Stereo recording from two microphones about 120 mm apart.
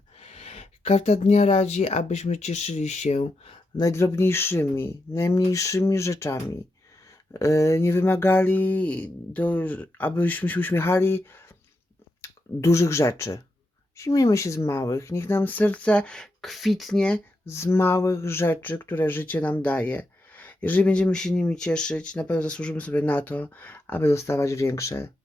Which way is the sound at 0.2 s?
60° left (ahead or behind).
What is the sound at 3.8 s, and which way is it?
Speech, 25° left (ahead or behind).